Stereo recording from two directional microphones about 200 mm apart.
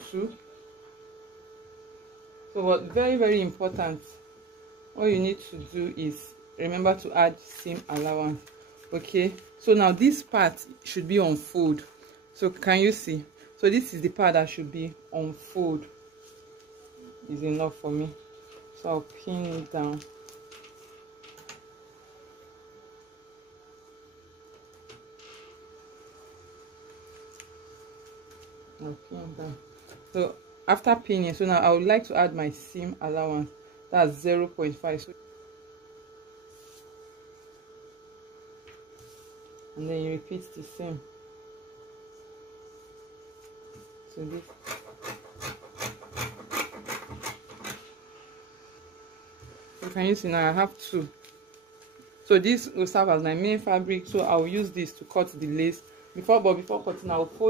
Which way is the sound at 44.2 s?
40° right (ahead or behind).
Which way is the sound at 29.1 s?
55° right (ahead or behind).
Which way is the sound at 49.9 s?
55° right (ahead or behind).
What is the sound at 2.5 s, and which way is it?
Speech, 40° right (ahead or behind).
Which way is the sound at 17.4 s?
40° right (ahead or behind).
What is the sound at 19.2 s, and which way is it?
Speech, 40° right (ahead or behind).